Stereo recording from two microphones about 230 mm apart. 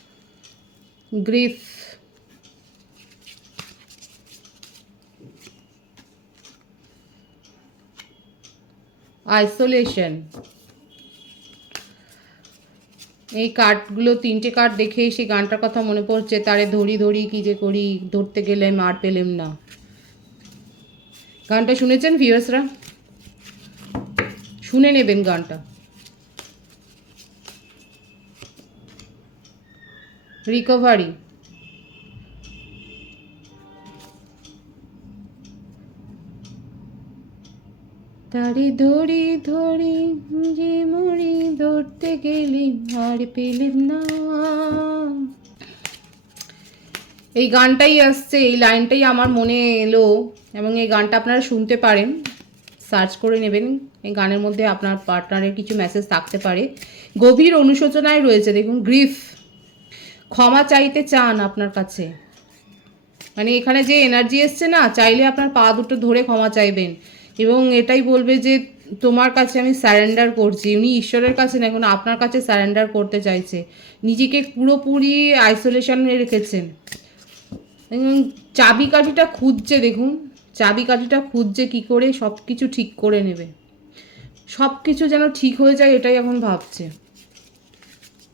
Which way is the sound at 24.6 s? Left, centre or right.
Right.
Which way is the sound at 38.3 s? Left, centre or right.
Right.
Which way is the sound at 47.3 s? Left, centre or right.
Right.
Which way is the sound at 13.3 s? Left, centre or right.
Right.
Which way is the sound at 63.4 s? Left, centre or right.
Right.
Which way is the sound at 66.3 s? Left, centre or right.
Right.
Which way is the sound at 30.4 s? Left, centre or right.
Right.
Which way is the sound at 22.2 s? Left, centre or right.
Right.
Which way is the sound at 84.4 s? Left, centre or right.
Right.